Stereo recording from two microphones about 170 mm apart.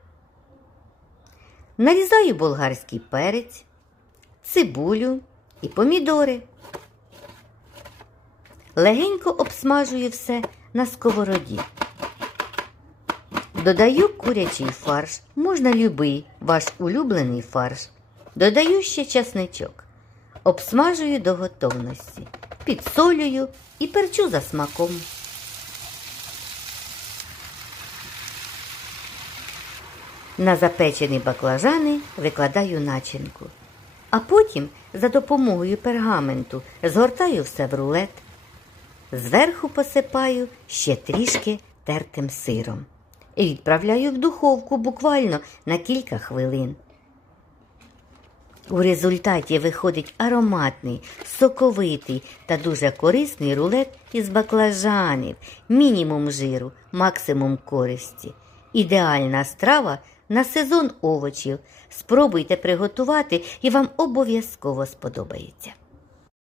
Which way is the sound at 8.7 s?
15° left (ahead or behind).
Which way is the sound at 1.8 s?
10° left (ahead or behind).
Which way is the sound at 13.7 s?
15° left (ahead or behind).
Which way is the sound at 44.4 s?
15° left (ahead or behind).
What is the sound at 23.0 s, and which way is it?
Speech, 10° left (ahead or behind).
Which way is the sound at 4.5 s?
15° left (ahead or behind).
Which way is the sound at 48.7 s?
10° left (ahead or behind).